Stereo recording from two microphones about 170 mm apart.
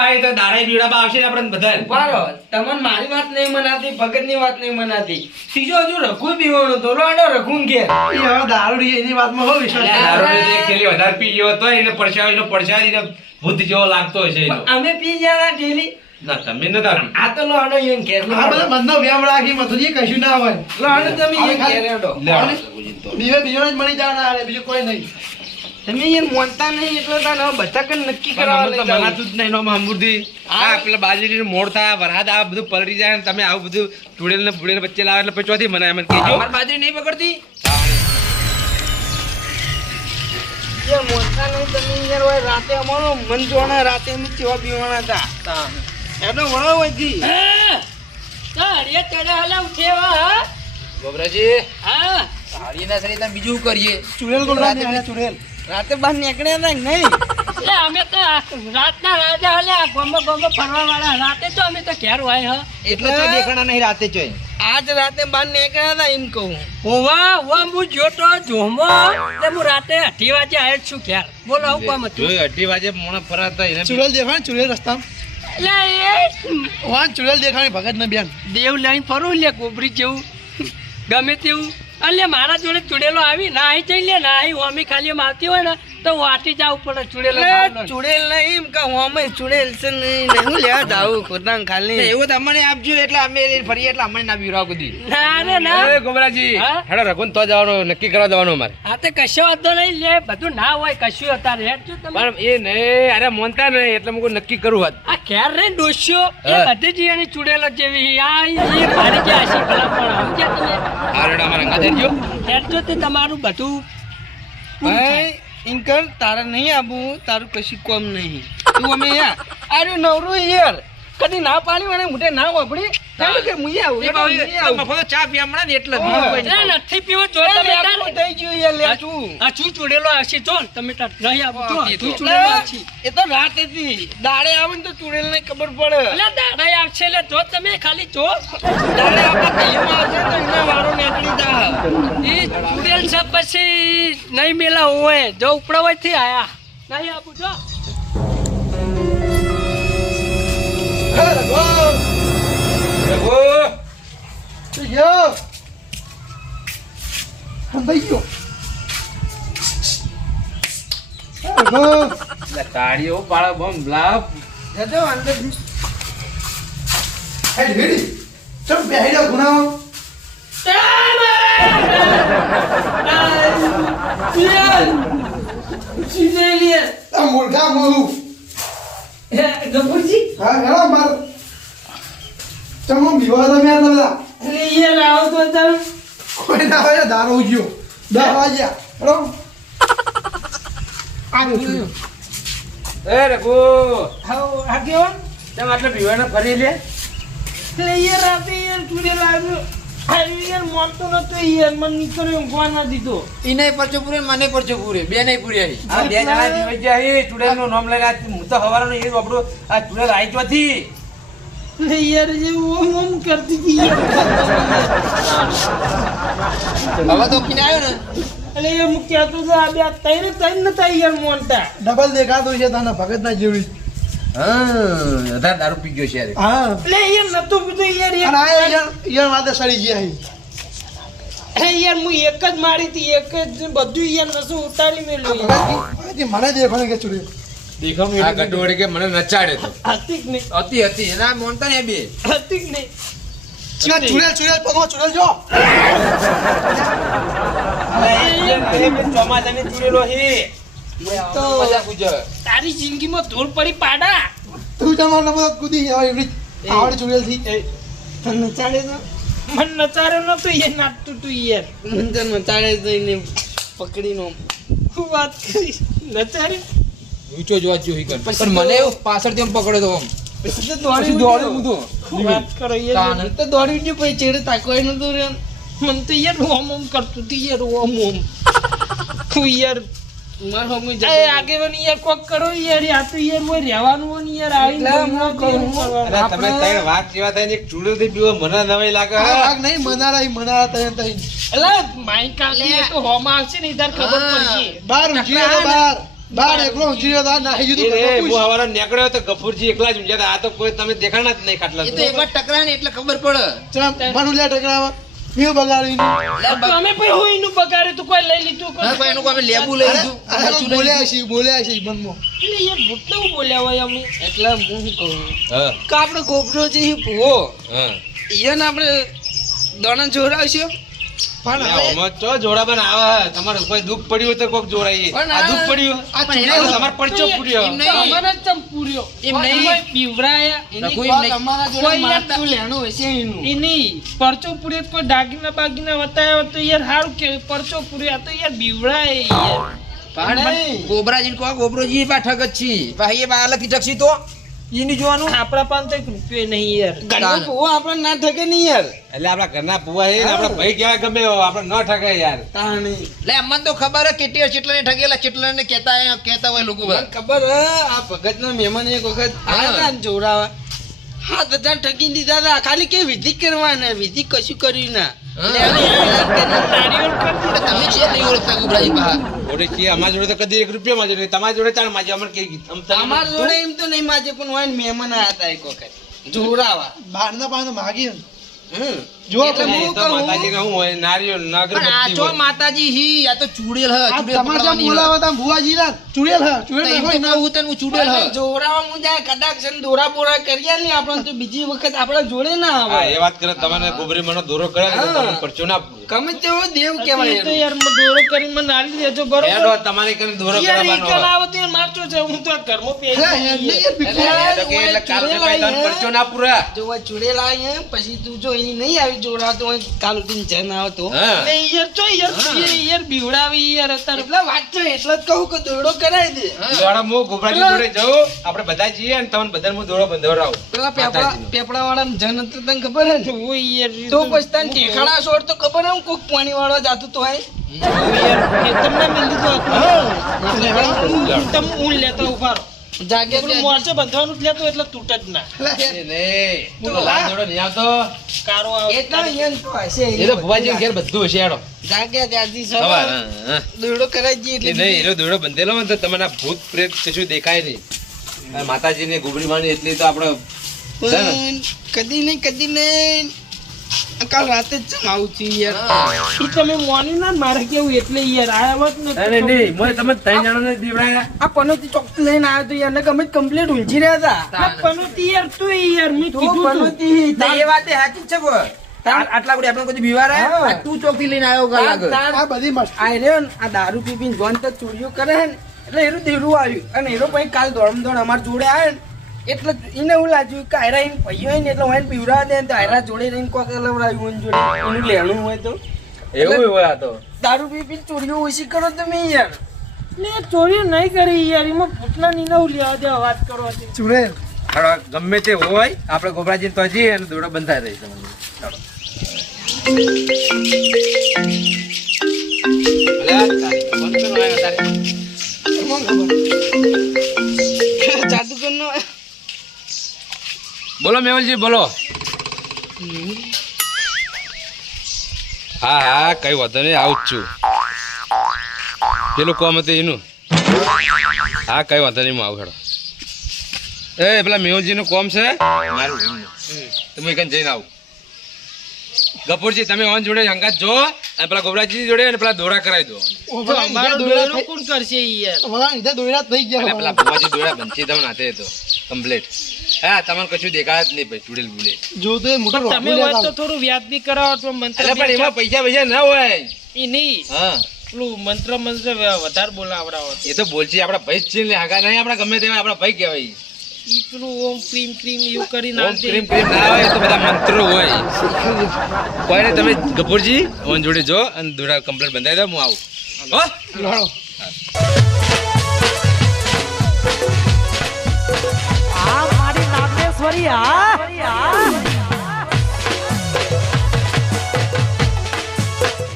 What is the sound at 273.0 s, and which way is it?
A man's voice, 20° right (ahead or behind).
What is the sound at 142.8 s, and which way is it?
A man's voice, 5° right (ahead or behind).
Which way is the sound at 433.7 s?
30° right (ahead or behind).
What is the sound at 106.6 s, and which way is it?
A man's voice, 20° right (ahead or behind).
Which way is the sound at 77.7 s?
5° left (ahead or behind).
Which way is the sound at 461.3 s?
Centre (ahead or behind).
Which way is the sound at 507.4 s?
Centre (ahead or behind).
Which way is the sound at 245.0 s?
25° right (ahead or behind).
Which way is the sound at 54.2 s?
5° right (ahead or behind).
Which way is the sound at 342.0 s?
10° right (ahead or behind).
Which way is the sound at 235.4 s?
Centre (ahead or behind).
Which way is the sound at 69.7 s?
10° right (ahead or behind).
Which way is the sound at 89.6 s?
15° right (ahead or behind).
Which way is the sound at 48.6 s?
35° right (ahead or behind).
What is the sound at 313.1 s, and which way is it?
Speech, 10° left (ahead or behind).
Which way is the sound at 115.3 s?
20° right (ahead or behind).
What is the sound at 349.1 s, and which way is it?
A man's voice, 50° right (ahead or behind).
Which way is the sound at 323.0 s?
15° right (ahead or behind).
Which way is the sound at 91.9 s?
75° right (ahead or behind).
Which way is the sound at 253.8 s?
Centre (ahead or behind).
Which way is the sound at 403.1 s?
15° right (ahead or behind).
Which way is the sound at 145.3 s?
15° right (ahead or behind).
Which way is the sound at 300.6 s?
10° right (ahead or behind).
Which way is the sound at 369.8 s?
55° right (ahead or behind).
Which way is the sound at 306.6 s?
25° left (ahead or behind).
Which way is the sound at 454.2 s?
Centre (ahead or behind).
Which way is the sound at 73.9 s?
15° right (ahead or behind).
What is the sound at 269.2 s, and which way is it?
Speech, 35° right (ahead or behind).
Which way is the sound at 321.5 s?
35° right (ahead or behind).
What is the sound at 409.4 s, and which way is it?
A man's voice, centre (ahead or behind).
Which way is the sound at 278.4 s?
Centre (ahead or behind).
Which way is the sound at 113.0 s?
40° right (ahead or behind).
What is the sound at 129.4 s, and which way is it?
Speech, 30° right (ahead or behind).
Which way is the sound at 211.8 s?
30° right (ahead or behind).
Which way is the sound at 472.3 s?
20° left (ahead or behind).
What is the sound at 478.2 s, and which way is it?
A woman's voice, centre (ahead or behind).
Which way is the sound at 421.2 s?
5° left (ahead or behind).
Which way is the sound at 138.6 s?
Centre (ahead or behind).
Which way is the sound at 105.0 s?
30° right (ahead or behind).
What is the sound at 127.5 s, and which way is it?
A man's voice, centre (ahead or behind).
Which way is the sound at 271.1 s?
20° right (ahead or behind).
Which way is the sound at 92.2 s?
65° right (ahead or behind).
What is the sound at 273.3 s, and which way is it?
Speech, centre (ahead or behind).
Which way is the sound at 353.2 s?
Centre (ahead or behind).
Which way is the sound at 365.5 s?
Centre (ahead or behind).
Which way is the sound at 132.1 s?
5° left (ahead or behind).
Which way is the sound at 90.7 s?
20° right (ahead or behind).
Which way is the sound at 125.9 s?
10° left (ahead or behind).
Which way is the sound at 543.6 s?
10° right (ahead or behind).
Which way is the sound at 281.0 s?
15° right (ahead or behind).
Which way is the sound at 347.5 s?
Centre (ahead or behind).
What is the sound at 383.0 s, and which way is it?
A man's voice, centre (ahead or behind).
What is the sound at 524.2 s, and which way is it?
Speech, 5° right (ahead or behind).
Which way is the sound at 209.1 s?
10° right (ahead or behind).